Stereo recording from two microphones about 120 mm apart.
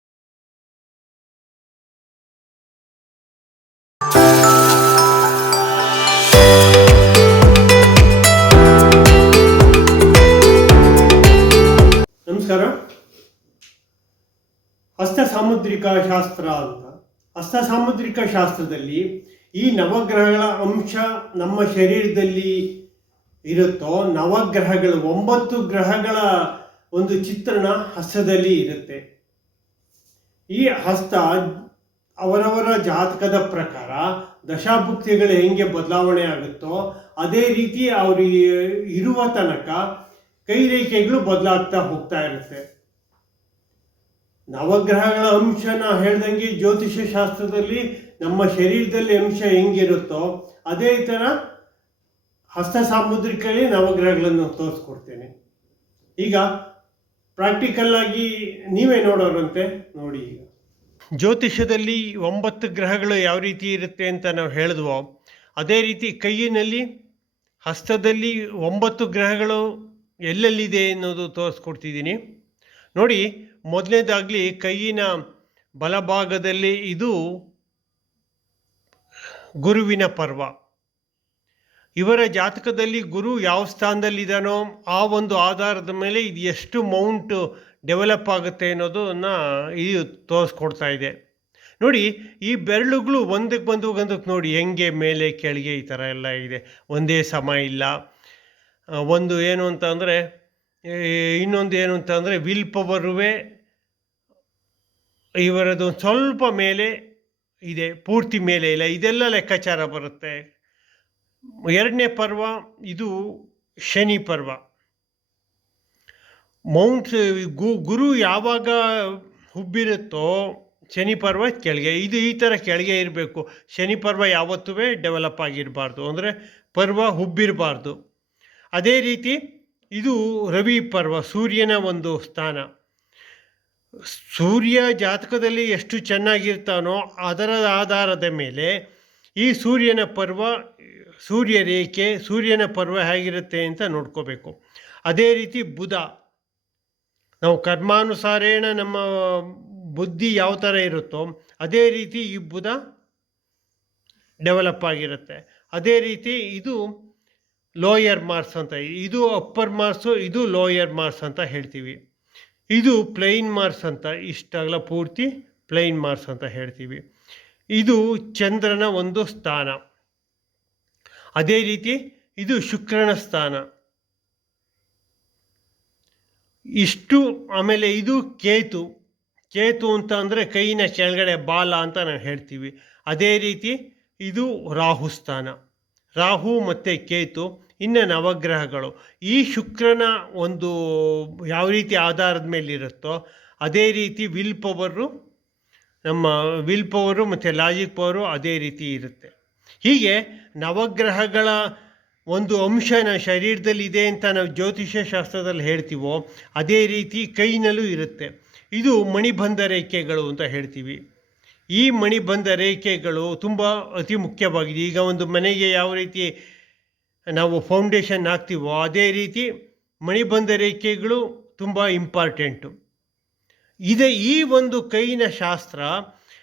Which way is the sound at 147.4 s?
10° right (ahead or behind).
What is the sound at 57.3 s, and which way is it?
A man's voice, 15° right (ahead or behind).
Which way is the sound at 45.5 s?
15° right (ahead or behind).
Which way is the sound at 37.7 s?
15° right (ahead or behind).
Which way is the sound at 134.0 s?
Centre (ahead or behind).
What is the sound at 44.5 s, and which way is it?
A man's voice, 15° right (ahead or behind).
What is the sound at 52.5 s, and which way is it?
A man's voice, 15° right (ahead or behind).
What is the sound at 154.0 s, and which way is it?
A man's voice, 5° right (ahead or behind).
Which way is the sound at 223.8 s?
Centre (ahead or behind).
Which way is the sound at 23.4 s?
15° right (ahead or behind).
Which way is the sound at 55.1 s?
15° right (ahead or behind).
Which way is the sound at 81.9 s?
Centre (ahead or behind).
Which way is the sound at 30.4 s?
15° right (ahead or behind).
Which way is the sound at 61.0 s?
Centre (ahead or behind).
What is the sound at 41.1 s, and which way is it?
A man's voice, 15° right (ahead or behind).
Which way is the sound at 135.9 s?
Centre (ahead or behind).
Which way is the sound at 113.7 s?
Centre (ahead or behind).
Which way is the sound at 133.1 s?
Centre (ahead or behind).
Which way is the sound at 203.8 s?
Centre (ahead or behind).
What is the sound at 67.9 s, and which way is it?
A man's voice, centre (ahead or behind).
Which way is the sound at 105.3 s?
Centre (ahead or behind).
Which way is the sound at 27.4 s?
15° right (ahead or behind).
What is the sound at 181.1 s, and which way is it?
A man's voice, centre (ahead or behind).